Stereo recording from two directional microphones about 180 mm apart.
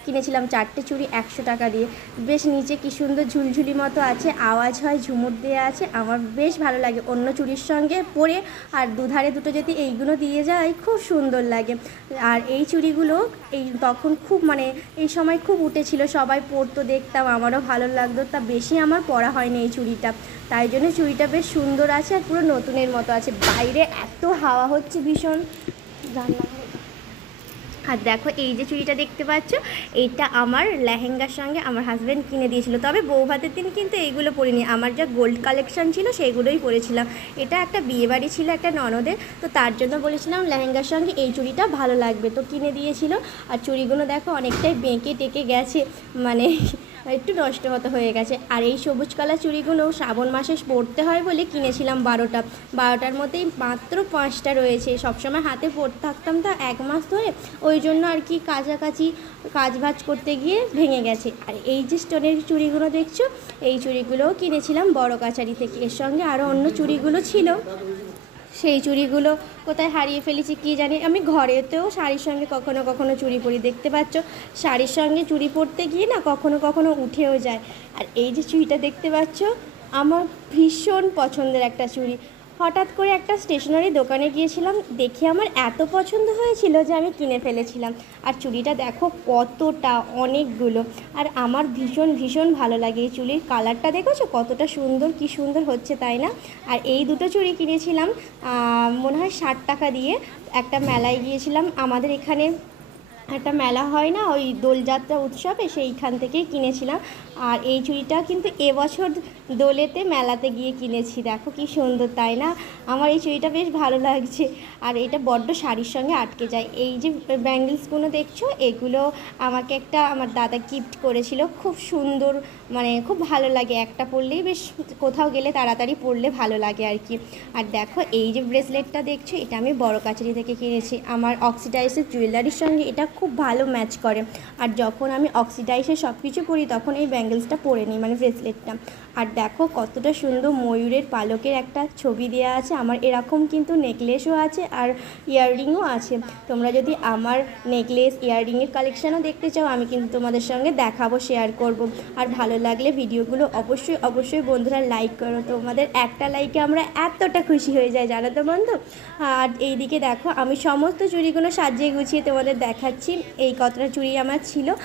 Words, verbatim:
কিনেছিলাম চারটে চুড়ি একশো টাকা দিয়ে। বেশ নিচে কি সুন্দর ঝুলঝুলি মতো আছে, আওয়াজ হয়, ঝুমুর দেওয়া আছে, আমার বেশ ভালো লাগে অন্য চুড়ির সঙ্গে পরে। আর দুধারে দুটো যদি এইগুলো দিয়ে যায় খুব সুন্দর লাগে। আর এই চুড়িগুলো এই তখন খুব মানে এই সময় খুব উঠেছিল, সবাই পরতো, দেখতাম, আমারও ভালো লাগতো। তা বেশি আমার পরা হয়নি এই চুড়িটা, তাই জন্য চুড়িটা বেশ সুন্দর আছে আর পুরো নতুনের মতো আছে। বাইরে এত হাওয়া হচ্ছে ভীষণ, রান্না। আর দেখো এই যে চুড়িটা দেখতে পাচ্ছ, এইটা আমার লেহেঙ্গার সঙ্গে আমার হাজব্যান্ড কিনে দিয়েছিল। তবে বৌভাতের দিন কিন্তু এইগুলো পরিনি, আমার যা গোল্ড কালেকশন ছিল সেইগুলোই পরেছিলাম। এটা একটা বিয়েবাড়ি ছিল একটা ননদের, তো তার জন্য বলেছিলাম লেহেঙ্গার সঙ্গে এই চুড়িটা ভালো লাগবে, তো কিনে দিয়েছিল। আর চুড়িগুলো দেখো অনেকটাই বেঁকে টেকে গেছে, মানে একটু নষ্ট মতো হয়ে গেছে। আর এই সবুজ কালার চুড়িগুলো শ্রাবণ মাসে পরতে হয় বলে কিনেছিলাম বারোটা, বারোটার মধ্যেই মাত্র পাঁচটা রয়েছে। সবসময় হাতে পরতে থাকতাম তো এক মাস ধরে, ওই জন্য আর কি কাছাকাছি কাজ বাজ করতে গিয়ে ভেঙে গেছে। আর এই যে স্টোনের চুড়িগুলো দেখছো, এই চুড়িগুলোও কিনেছিলাম বড় কাছারি থেকে। এর সঙ্গে আরও অন্য চুড়িগুলো ছিল, সেই চুড়িগুলো কোথায় হারিয়ে ফেলেছি কি জানি। আমি ঘরেতেও শাড়ির সঙ্গে কখনো কখনো চুড়ি পরি, দেখতে পাচ্ছ শাড়ির সঙ্গে চুড়ি পরতে গিয়ে না কখনো কখনো উঠেও যায়। আর এই যে চুড়িটা দেখতে পাচ্ছ, আমার ভীষণ পছন্দের একটা চুড়ি। হঠাৎ করে একটা স্টেশনারি দোকানে গিয়েছিলাম, দেখে আমার এত পছন্দ হয়েছিল যে আমি কিনে ফেলেছিলাম। আর চুড়িটা দেখো কতটা, অনেকগুলো। আর আমার ভীষণ ভীষণ ভালো লাগে এই চুড়ির কালারটা, দেখেছো কতটা সুন্দর, কি সুন্দর হচ্ছে তাই না। আর এই দুটো চুড়ি কিনেছিলাম মনে হয় ষাট টাকা দিয়ে। একটা মেলায় গিয়েছিলাম, আমাদের এখানে একটা মেলা হয় না ওই দোলযাত্রা উৎসবে, সেইখান থেকেই কিনেছিলাম। আর এই চুড়িটা কিন্তু এবছর দোলেতে মেলাতে গিয়ে কিনেছি, দেখো কি সুন্দর তাই না। আমার এই চুড়িটা বেশ ভালো লাগছে। আর এটা বড্ড শাড়ির সঙ্গে আটকে যায়। এই যে ব্যাঙ্গেলসগুলো দেখছো, এগুলো আমাকে একটা আমার দাদা গিফট করেছিল, খুব সুন্দর, মানে খুব ভালো লাগে, একটা পরলেই বেশ কোথাও গেলে তাড়াতাড়ি পরলে ভালো লাগে আর কি। আর দেখো এই যে ব্রেসলেটটা দেখছো, এটা আমি বড় কাছারি থেকে কিনেছি। আমার অক্সিডাইসের জুয়েলারির সঙ্গে এটা খুব ভালো ম্যাচ করে। আর যখন আমি অক্সিডাইসের সব কিছু করি তখন এই ব্যাঙ্গেলসটা পরে নিই, মানে ব্রেসলেটটা। আর দেখো কতটা সুন্দর ময়ূরের পালকের একটা ছবি দেওয়া আছে। আমার এরকম কিন্তু নেকলেসও আছে আর ইয়াররিংও আছে। তোমরা যদি আমার নেকলেস ইয়াররিংয়ের কালেকশানও দেখতে চাও, আমি কিন্তু তোমাদের সঙ্গে দেখাবো, শেয়ার করব। আর ভালো লাগলে ভিডিওগুলো অবশ্যই অবশ্যই বন্ধুরা লাইক করো, তোমাদের একটা লাইকে আমরা এতটা খুশি হয়ে যাই, জানো তো বন্ধু। আর এইদিকে দেখো আমি সমস্ত চুড়িগুলো সাজিয়ে গুছিয়ে তোমাদের দেখাচ্ছি। এই কতটা চুড়ি আমার ছিল।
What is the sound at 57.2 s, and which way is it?
A woman's voice, 5° right (ahead or behind).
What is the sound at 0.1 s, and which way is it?
A woman's voice, 5° right (ahead or behind).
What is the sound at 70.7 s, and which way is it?
A woman's voice, 15° right (ahead or behind).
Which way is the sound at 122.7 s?
15° right (ahead or behind).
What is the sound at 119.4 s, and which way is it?
A woman's voice, 15° right (ahead or behind).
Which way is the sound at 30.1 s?
5° right (ahead or behind).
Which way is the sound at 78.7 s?
15° right (ahead or behind).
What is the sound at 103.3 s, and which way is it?
A woman's voice, centre (ahead or behind).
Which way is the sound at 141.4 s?
5° right (ahead or behind).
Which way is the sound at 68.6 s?
15° right (ahead or behind).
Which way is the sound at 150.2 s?
5° right (ahead or behind).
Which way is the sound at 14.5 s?
15° right (ahead or behind).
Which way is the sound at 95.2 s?
10° right (ahead or behind).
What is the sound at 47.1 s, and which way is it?
A woman's voice, 15° right (ahead or behind).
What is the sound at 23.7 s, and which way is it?
Speech, 15° right (ahead or behind).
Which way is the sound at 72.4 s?
30° right (ahead or behind).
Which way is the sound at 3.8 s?
20° right (ahead or behind).